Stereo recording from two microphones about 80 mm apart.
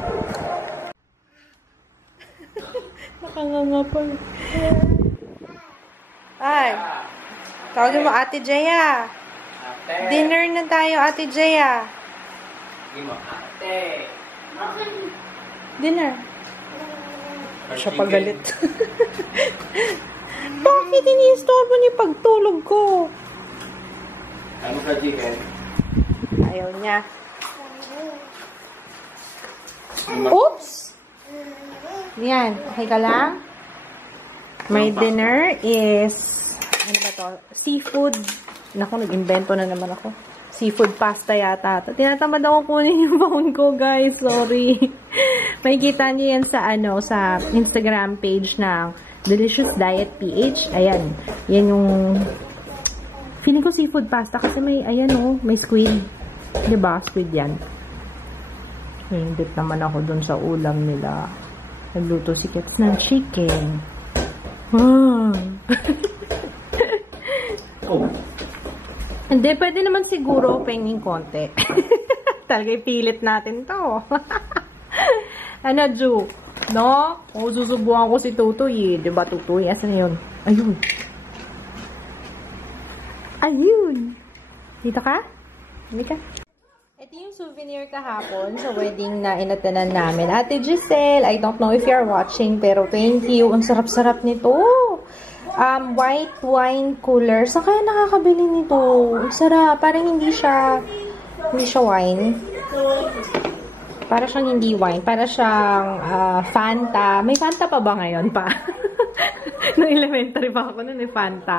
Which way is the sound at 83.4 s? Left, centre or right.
Left.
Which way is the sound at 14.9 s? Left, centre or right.
Right.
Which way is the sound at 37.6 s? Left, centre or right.
Left.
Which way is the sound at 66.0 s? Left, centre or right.
Right.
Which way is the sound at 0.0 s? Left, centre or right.
Right.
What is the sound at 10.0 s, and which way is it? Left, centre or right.
Speech, centre.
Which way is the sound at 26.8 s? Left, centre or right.
Centre.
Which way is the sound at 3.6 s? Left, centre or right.
Right.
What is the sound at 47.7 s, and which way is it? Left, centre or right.
A woman's voice, left.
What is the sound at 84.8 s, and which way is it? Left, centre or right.
A woman's voice, left.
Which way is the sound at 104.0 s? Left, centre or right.
Centre.